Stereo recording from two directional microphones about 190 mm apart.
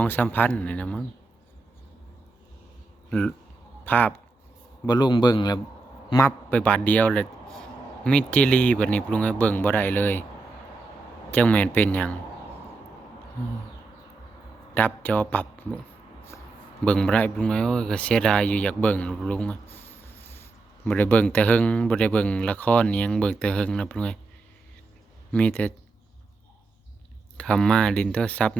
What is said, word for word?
องสัมพันธ์นี่นะมั้งภาพบ่ลุงเบิ่งแล้วมับไปบาทเดียวเลยมิดจิลีบัดนี้ลุงเบิ่งบ่ได้เลยจังแม่นเป็นหยังดับจอปรับเบิ่งบ่ได้ลุงเอ้ยก็เสียดายอยู่อยากเบิ่งลุงบ่ได้เบิ่งแต่หึงบ่ได้เบิ่งละครยังเบิ่งแต่หึงนะลุงเอ้ยมีแต่คำมาดินโทรศัพท์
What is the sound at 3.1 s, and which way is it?
A man's voice, 5° left (ahead or behind).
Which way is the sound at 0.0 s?
10° left (ahead or behind).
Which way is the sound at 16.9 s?
5° left (ahead or behind).